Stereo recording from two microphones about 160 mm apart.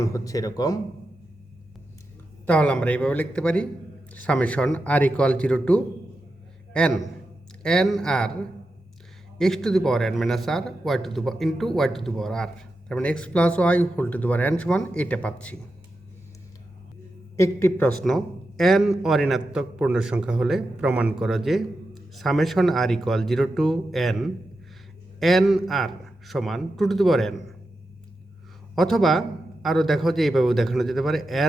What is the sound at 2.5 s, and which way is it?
A man's voice, 5° left (ahead or behind).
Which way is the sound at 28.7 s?
Centre (ahead or behind).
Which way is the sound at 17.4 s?
15° left (ahead or behind).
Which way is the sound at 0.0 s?
20° left (ahead or behind).